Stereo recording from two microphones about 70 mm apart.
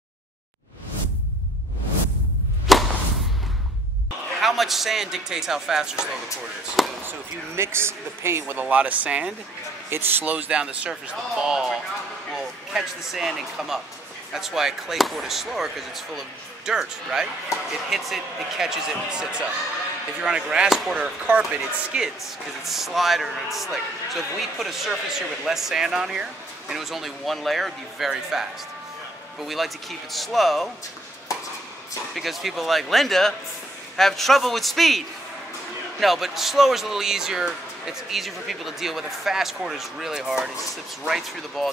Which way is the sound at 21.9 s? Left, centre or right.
Centre.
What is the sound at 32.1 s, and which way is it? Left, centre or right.
A man's voice, centre.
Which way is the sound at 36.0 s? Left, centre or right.
Centre.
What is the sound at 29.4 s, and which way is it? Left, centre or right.
A man's voice, centre.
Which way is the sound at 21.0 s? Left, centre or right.
Right.